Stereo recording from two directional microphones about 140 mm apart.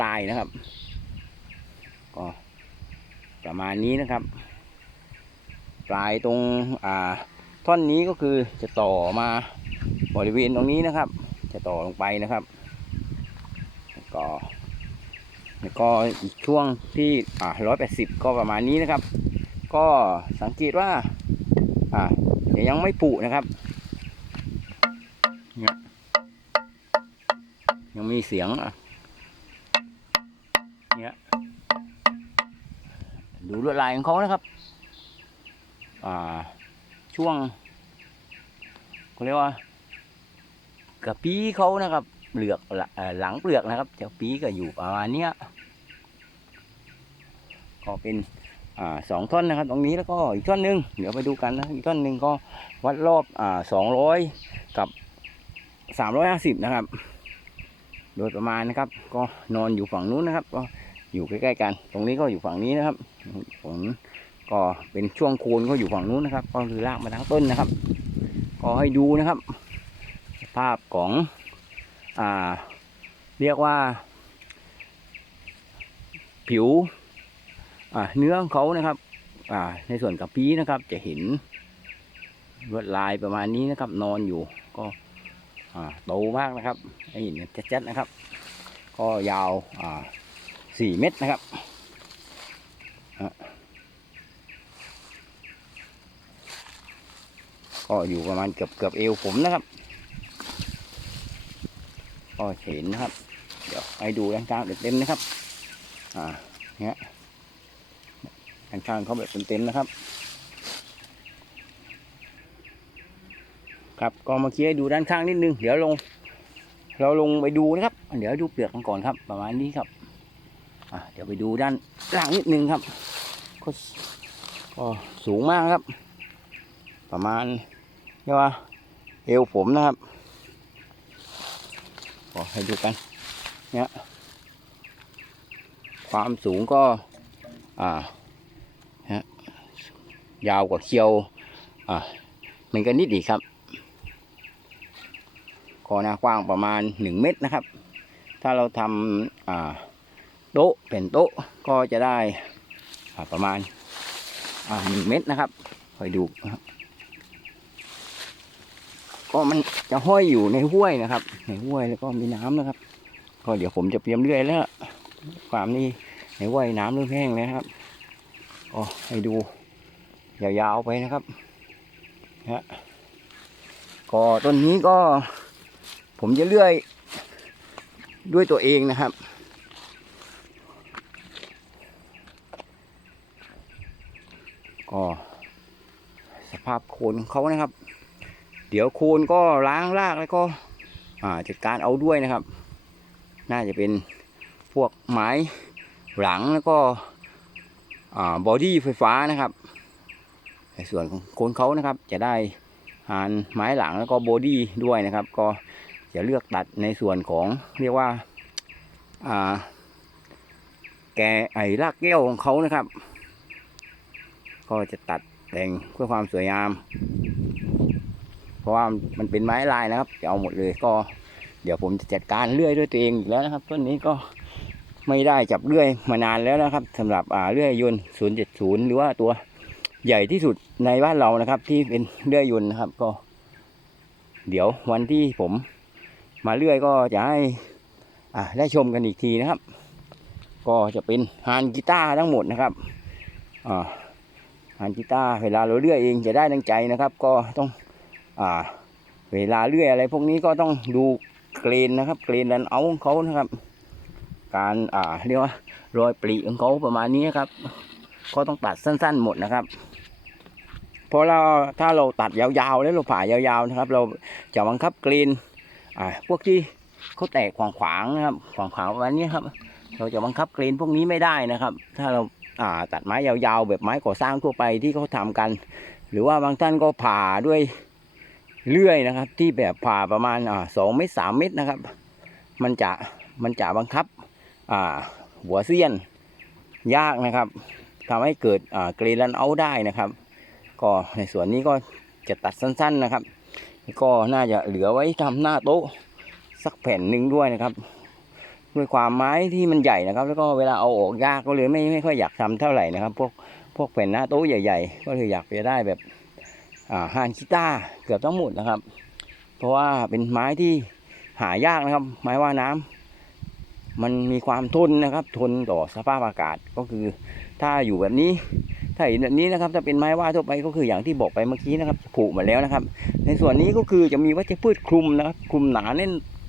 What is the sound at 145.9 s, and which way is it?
Speech, 25° right (ahead or behind).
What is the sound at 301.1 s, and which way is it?
Speech, 20° right (ahead or behind).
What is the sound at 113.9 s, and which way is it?
Speech, 10° right (ahead or behind).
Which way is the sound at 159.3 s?
25° right (ahead or behind).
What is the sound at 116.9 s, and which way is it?
Speech, 10° right (ahead or behind).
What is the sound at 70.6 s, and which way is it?
Speech, 15° right (ahead or behind).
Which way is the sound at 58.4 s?
15° right (ahead or behind).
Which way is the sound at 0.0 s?
15° right (ahead or behind).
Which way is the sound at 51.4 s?
20° right (ahead or behind).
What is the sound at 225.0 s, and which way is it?
Speech, 30° right (ahead or behind).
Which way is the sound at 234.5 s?
15° right (ahead or behind).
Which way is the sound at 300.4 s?
35° right (ahead or behind).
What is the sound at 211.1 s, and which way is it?
Speech, 10° right (ahead or behind).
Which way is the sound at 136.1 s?
10° right (ahead or behind).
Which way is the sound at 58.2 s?
Centre (ahead or behind).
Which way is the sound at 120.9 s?
15° right (ahead or behind).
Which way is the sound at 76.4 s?
15° right (ahead or behind).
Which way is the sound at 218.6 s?
15° right (ahead or behind).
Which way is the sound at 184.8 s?
15° right (ahead or behind).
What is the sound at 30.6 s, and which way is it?
Wood block, 20° right (ahead or behind).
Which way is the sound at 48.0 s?
20° right (ahead or behind).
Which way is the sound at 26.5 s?
25° right (ahead or behind).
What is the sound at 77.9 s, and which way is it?
Speech, 10° right (ahead or behind).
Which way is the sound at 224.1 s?
45° right (ahead or behind).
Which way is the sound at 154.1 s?
Centre (ahead or behind).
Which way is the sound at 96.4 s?
Centre (ahead or behind).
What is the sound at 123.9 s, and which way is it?
Speech, 25° right (ahead or behind).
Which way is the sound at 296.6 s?
20° right (ahead or behind).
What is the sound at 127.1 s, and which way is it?
Speech, 20° right (ahead or behind).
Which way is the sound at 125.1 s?
40° right (ahead or behind).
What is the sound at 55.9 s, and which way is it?
Speech, 15° right (ahead or behind).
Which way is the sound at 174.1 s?
10° right (ahead or behind).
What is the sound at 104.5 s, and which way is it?
Speech, 15° right (ahead or behind).